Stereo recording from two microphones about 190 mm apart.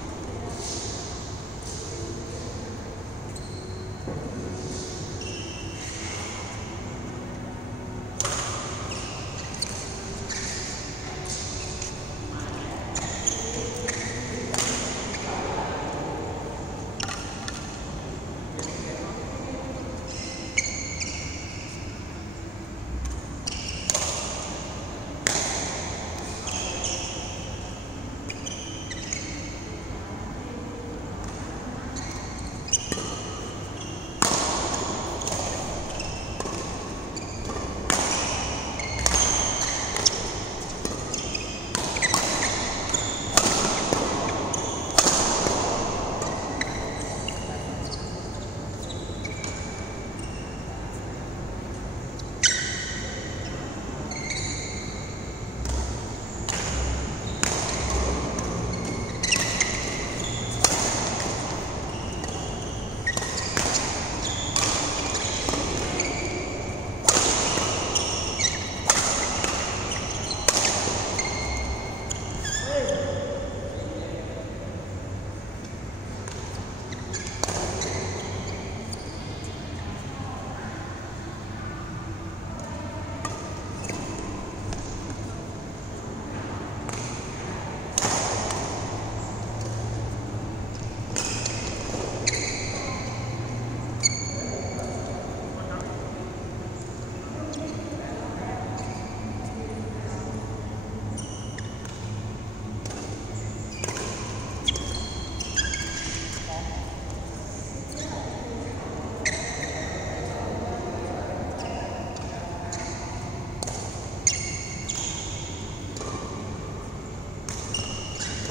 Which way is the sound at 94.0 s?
5° right (ahead or behind).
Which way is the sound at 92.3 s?
Centre (ahead or behind).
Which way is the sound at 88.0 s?
30° right (ahead or behind).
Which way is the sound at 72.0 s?
5° left (ahead or behind).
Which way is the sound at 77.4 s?
20° right (ahead or behind).